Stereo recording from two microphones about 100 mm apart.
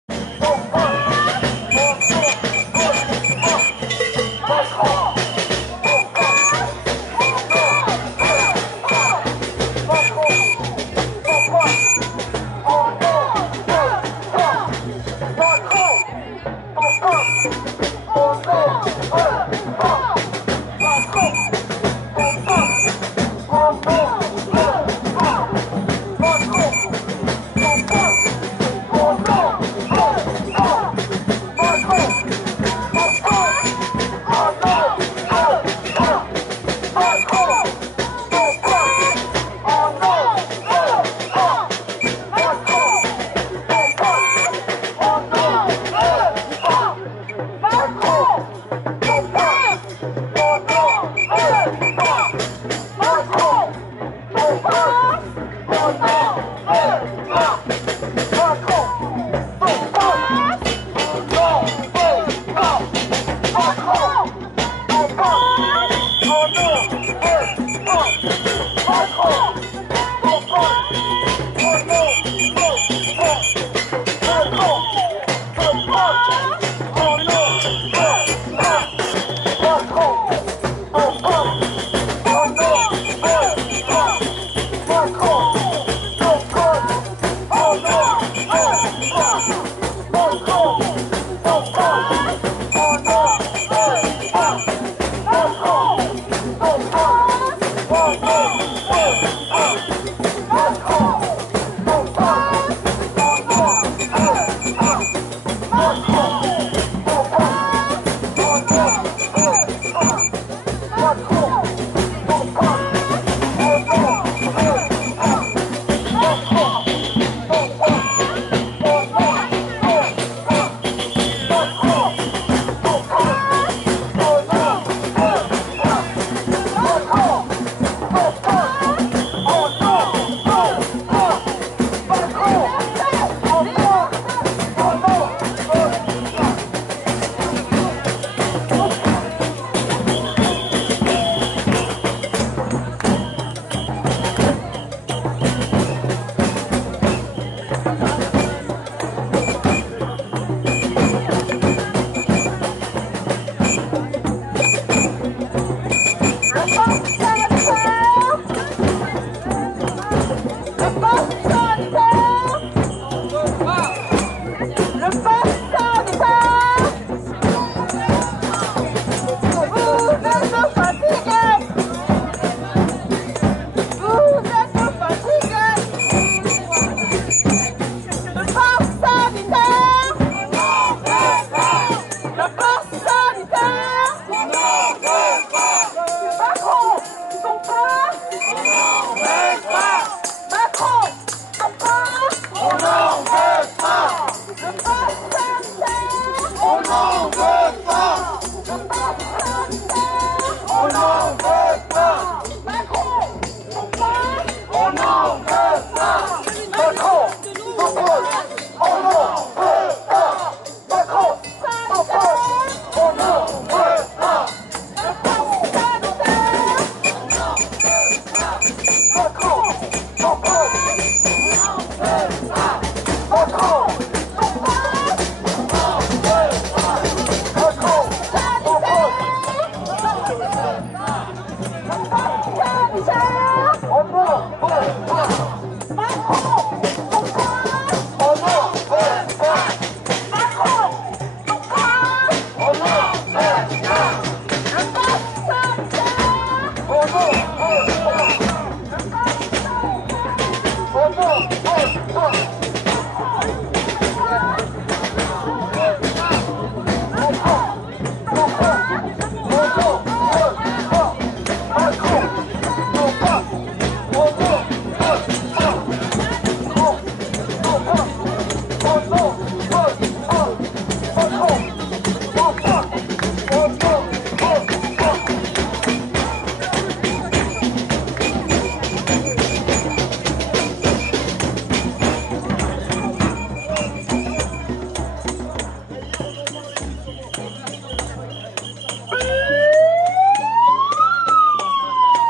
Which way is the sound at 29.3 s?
20° left (ahead or behind).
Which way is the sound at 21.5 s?
30° left (ahead or behind).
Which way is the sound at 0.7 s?
30° left (ahead or behind).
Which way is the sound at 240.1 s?
20° left (ahead or behind).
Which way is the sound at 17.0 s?
15° left (ahead or behind).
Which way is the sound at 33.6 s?
15° left (ahead or behind).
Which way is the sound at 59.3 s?
15° left (ahead or behind).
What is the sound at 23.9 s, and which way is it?
Music, 30° left (ahead or behind).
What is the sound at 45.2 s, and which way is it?
Music, 25° left (ahead or behind).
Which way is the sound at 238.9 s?
10° left (ahead or behind).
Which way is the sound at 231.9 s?
20° left (ahead or behind).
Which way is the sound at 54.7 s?
25° left (ahead or behind).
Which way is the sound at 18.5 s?
30° left (ahead or behind).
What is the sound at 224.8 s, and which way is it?
Music, centre (ahead or behind).